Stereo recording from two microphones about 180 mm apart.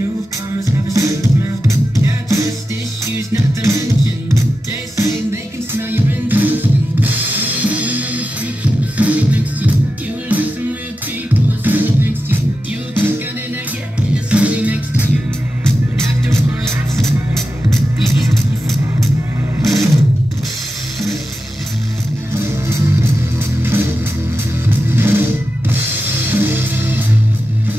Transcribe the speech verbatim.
Newcomers have a smooth mouth. Yeah, trust issues not to mention. They say they can smell your intention. Number three, keep sitting next to you. You will have some real people sitting next to you. You think I did not get it sitting next to you. But after all, I've seen these days.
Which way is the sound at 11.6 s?
10° right (ahead or behind).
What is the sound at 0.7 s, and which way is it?
Music, 15° right (ahead or behind).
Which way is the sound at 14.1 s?
5° right (ahead or behind).